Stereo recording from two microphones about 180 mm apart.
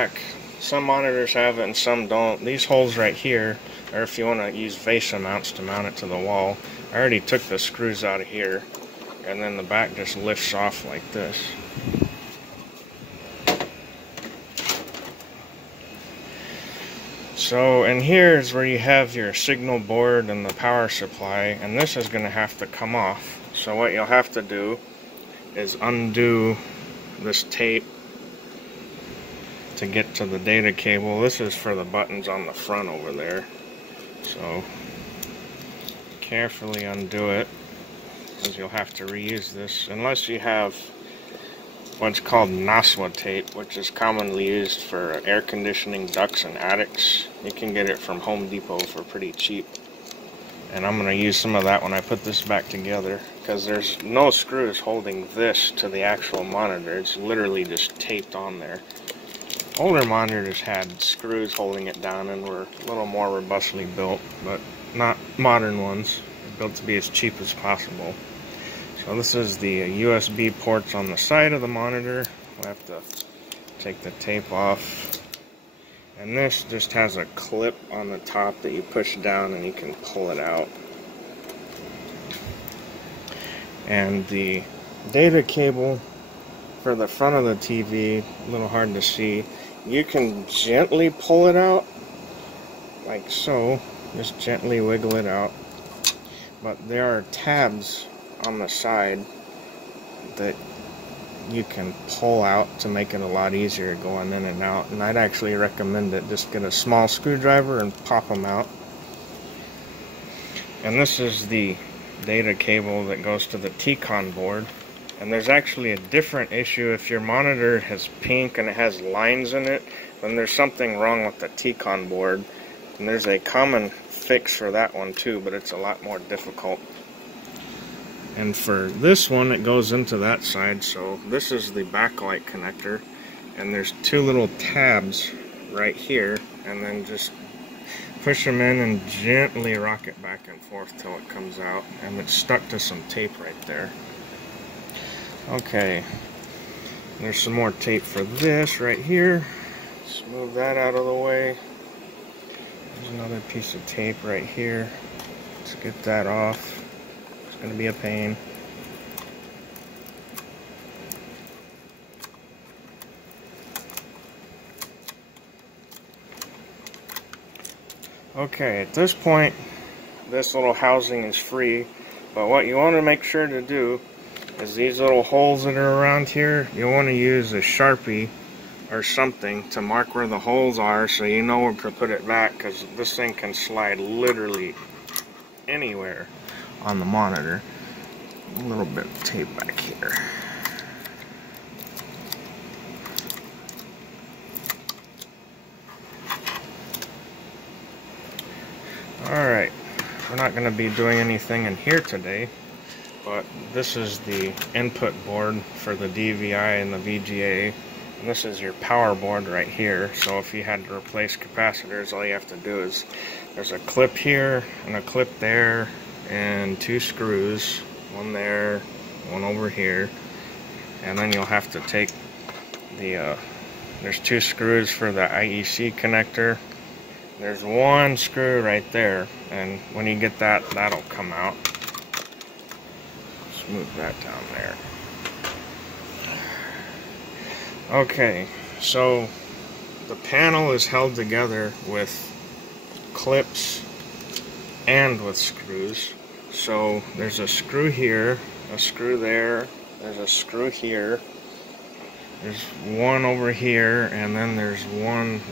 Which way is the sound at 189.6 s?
10° right (ahead or behind).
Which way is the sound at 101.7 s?
35° right (ahead or behind).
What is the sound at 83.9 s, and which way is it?
Speech, 20° right (ahead or behind).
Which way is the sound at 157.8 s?
10° right (ahead or behind).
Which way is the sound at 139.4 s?
10° right (ahead or behind).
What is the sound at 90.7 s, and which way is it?
Speech, 30° right (ahead or behind).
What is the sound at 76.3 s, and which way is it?
Speech, 15° right (ahead or behind).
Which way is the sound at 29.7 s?
5° right (ahead or behind).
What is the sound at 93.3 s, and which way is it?
Speech, 35° right (ahead or behind).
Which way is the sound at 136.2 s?
10° right (ahead or behind).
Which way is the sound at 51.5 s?
Centre (ahead or behind).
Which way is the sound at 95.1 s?
45° right (ahead or behind).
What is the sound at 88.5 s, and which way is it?
Speech, 45° right (ahead or behind).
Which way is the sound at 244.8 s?
5° right (ahead or behind).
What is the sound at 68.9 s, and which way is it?
Speech, 15° right (ahead or behind).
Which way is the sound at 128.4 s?
40° right (ahead or behind).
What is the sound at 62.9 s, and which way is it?
Speech, 15° right (ahead or behind).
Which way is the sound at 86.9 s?
25° right (ahead or behind).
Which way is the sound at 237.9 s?
15° right (ahead or behind).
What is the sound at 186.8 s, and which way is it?
Speech, 20° right (ahead or behind).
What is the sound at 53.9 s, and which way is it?
Speech, 10° right (ahead or behind).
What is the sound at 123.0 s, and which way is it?
Speech, 15° right (ahead or behind).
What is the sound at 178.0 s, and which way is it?
Speech, centre (ahead or behind).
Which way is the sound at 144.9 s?
25° right (ahead or behind).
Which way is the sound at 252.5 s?
5° right (ahead or behind).